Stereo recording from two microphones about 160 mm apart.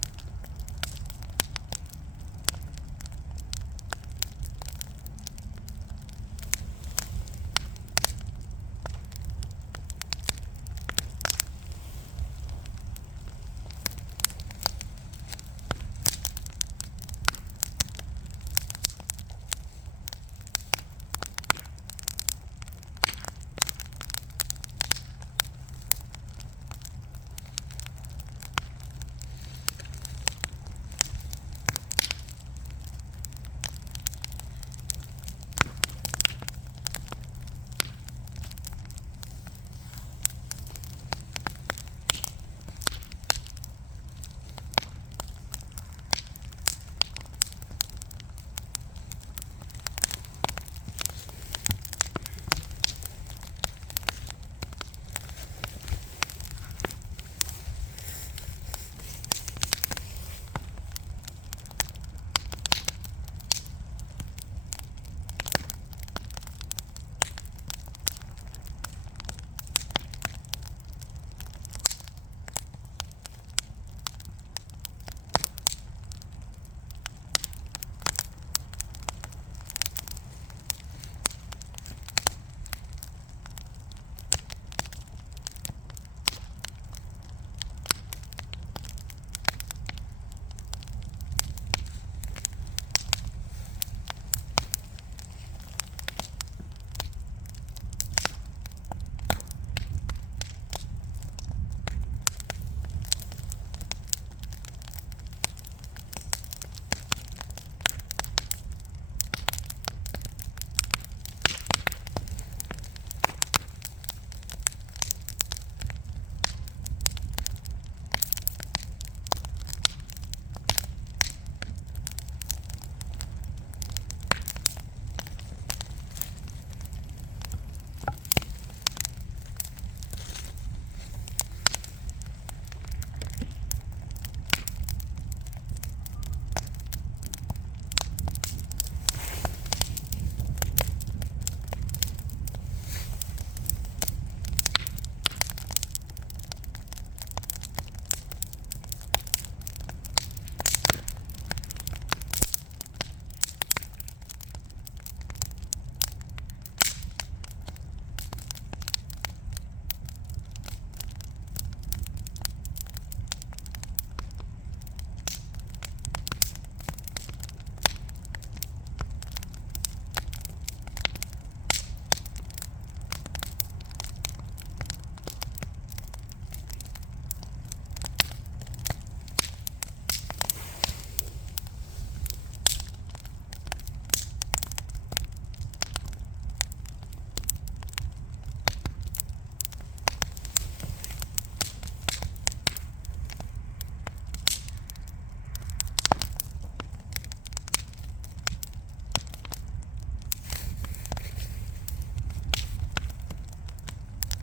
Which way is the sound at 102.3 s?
Centre (ahead or behind).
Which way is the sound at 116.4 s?
20° left (ahead or behind).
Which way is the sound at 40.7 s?
15° left (ahead or behind).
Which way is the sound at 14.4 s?
15° left (ahead or behind).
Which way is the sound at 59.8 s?
15° left (ahead or behind).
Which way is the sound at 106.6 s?
5° left (ahead or behind).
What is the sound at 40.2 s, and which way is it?
Tearing, 20° left (ahead or behind).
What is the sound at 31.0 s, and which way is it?
Tearing, 15° left (ahead or behind).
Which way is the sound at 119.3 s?
20° left (ahead or behind).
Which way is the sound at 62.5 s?
10° left (ahead or behind).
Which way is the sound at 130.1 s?
90° left.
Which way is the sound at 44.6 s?
15° left (ahead or behind).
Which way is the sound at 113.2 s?
20° left (ahead or behind).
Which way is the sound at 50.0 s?
15° left (ahead or behind).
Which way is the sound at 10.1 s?
10° left (ahead or behind).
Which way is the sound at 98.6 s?
15° left (ahead or behind).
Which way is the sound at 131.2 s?
15° left (ahead or behind).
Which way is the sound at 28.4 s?
15° left (ahead or behind).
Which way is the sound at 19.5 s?
Centre (ahead or behind).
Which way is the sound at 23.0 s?
20° left (ahead or behind).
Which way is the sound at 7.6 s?
Centre (ahead or behind).